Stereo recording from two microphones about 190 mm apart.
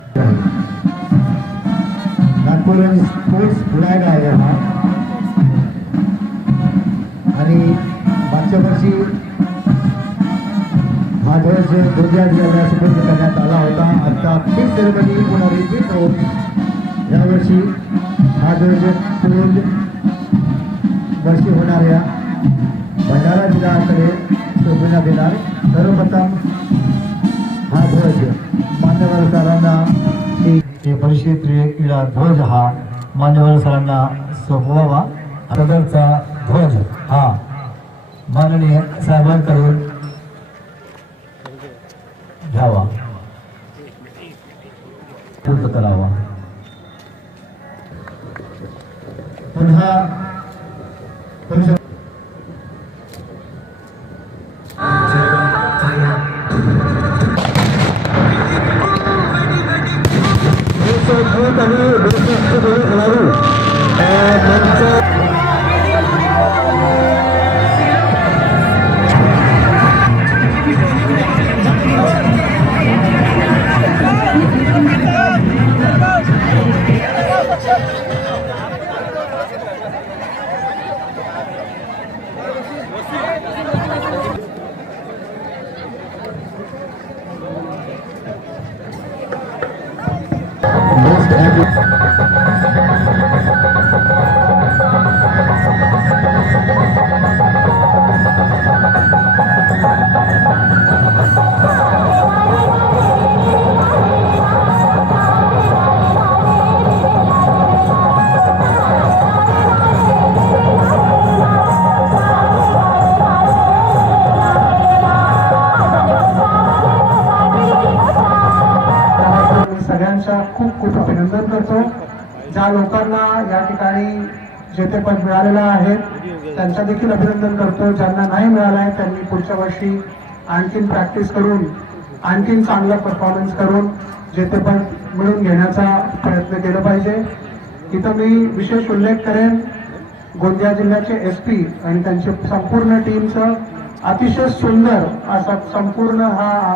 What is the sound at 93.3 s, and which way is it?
Chicken, 55° right (ahead or behind).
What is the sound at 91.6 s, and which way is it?
Music, 55° right (ahead or behind).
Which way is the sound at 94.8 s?
25° right (ahead or behind).